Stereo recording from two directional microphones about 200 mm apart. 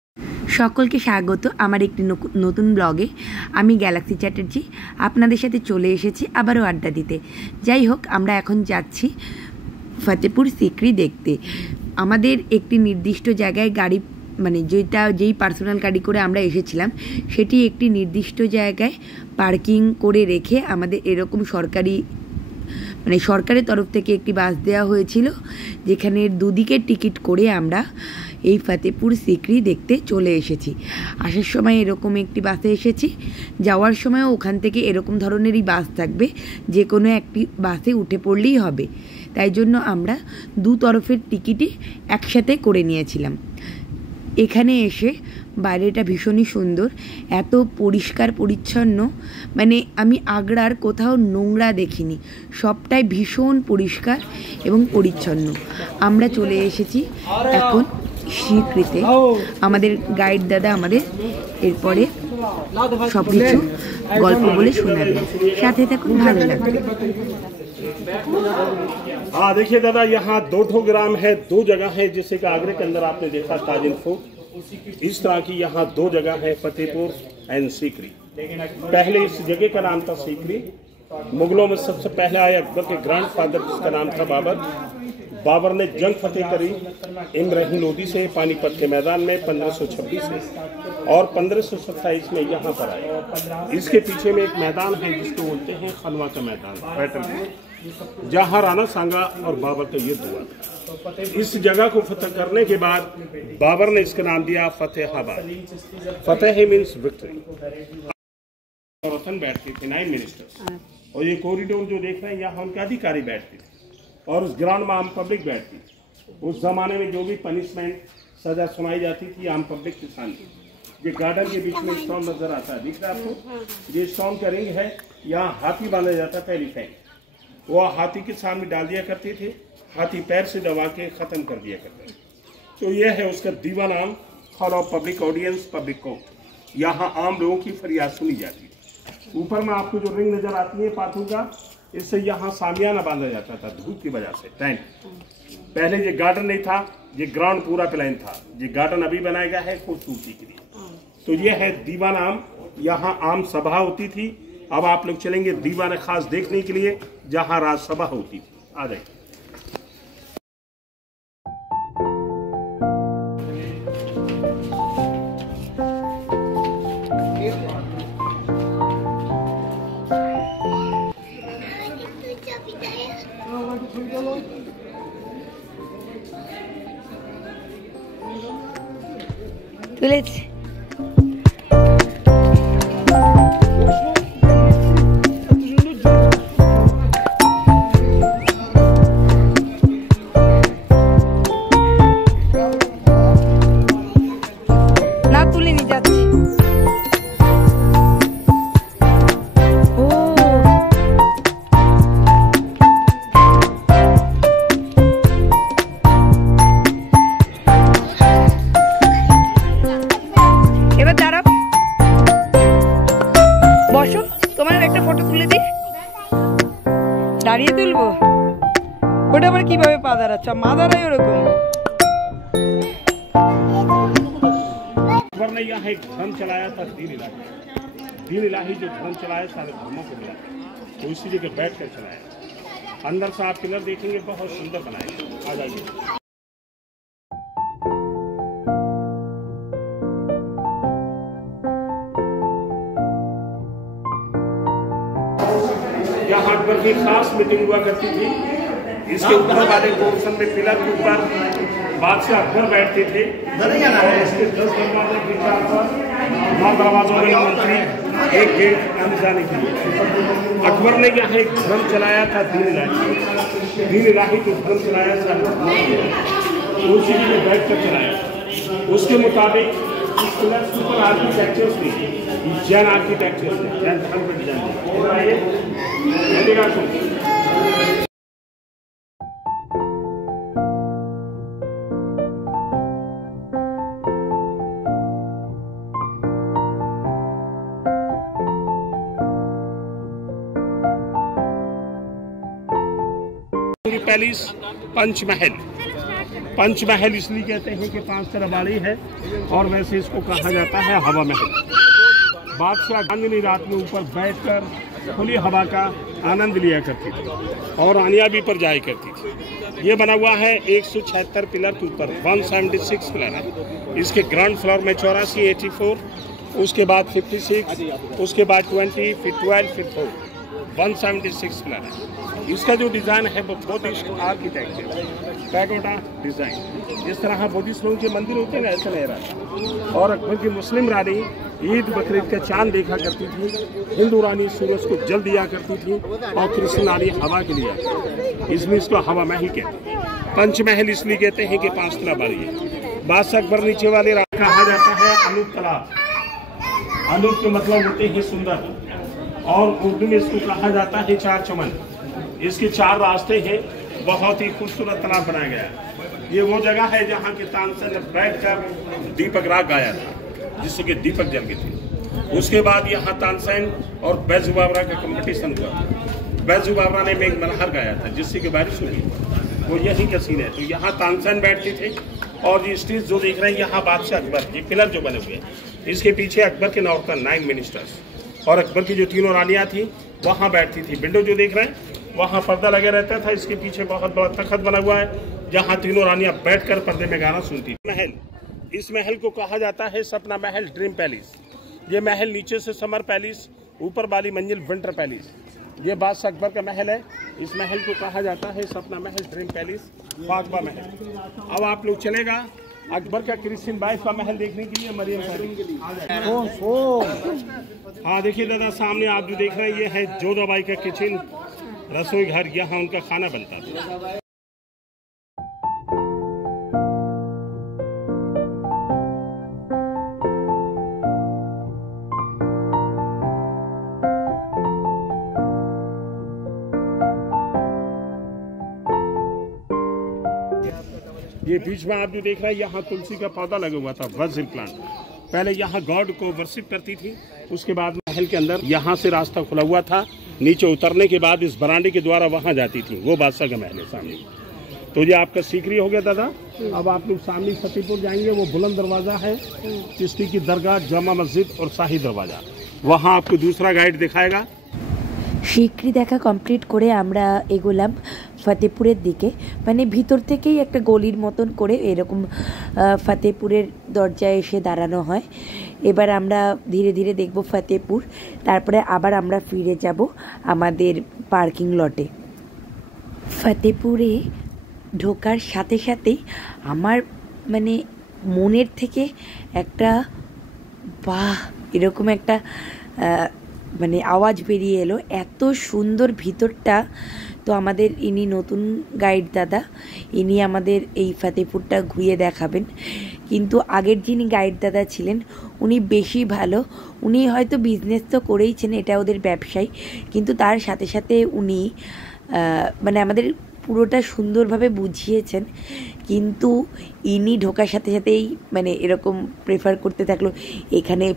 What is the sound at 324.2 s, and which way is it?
Speech, 15° left (ahead or behind).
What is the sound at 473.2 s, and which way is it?
A woman's voice, 10° right (ahead or behind).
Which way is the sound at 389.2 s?
35° left (ahead or behind).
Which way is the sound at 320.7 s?
40° left (ahead or behind).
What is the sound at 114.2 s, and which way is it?
A man's voice, 40° right (ahead or behind).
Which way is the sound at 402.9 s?
25° left (ahead or behind).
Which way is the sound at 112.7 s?
50° right (ahead or behind).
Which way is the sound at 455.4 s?
5° right (ahead or behind).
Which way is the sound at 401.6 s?
50° left (ahead or behind).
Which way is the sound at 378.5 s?
60° left (ahead or behind).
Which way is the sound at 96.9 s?
10° right (ahead or behind).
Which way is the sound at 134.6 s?
15° right (ahead or behind).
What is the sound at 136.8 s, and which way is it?
A man's voice, centre (ahead or behind).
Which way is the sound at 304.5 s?
50° left (ahead or behind).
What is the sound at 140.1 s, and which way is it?
A man's voice, 5° right (ahead or behind).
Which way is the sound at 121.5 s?
30° left (ahead or behind).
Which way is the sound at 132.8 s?
50° right (ahead or behind).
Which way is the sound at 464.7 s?
5° right (ahead or behind).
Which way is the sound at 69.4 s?
20° left (ahead or behind).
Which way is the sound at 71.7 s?
30° left (ahead or behind).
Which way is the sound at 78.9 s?
30° left (ahead or behind).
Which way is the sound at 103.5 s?
45° left (ahead or behind).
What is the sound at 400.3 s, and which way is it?
A man's voice, 35° left (ahead or behind).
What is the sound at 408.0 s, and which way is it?
A man's voice, 55° left (ahead or behind).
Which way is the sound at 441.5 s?
30° right (ahead or behind).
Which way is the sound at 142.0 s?
15° right (ahead or behind).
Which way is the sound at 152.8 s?
20° right (ahead or behind).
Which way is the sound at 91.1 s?
35° left (ahead or behind).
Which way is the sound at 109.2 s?
30° right (ahead or behind).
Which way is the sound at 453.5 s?
50° left (ahead or behind).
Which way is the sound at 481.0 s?
5° right (ahead or behind).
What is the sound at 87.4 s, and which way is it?
A man's voice, 30° left (ahead or behind).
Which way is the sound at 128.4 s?
50° right (ahead or behind).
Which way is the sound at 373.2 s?
40° left (ahead or behind).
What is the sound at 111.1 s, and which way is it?
A man's voice, 40° right (ahead or behind).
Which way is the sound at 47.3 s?
Centre (ahead or behind).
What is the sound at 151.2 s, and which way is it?
Speech, 30° right (ahead or behind).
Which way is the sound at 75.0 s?
25° left (ahead or behind).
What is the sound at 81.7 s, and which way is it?
A man's voice, 25° left (ahead or behind).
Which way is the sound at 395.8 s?
25° left (ahead or behind).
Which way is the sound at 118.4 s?
45° right (ahead or behind).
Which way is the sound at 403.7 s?
20° right (ahead or behind).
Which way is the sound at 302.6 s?
40° left (ahead or behind).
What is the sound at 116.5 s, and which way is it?
Speech, 25° right (ahead or behind).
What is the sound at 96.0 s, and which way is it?
Speech, 30° right (ahead or behind).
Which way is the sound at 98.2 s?
25° left (ahead or behind).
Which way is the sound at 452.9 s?
35° left (ahead or behind).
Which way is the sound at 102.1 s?
30° left (ahead or behind).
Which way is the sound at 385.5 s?
45° left (ahead or behind).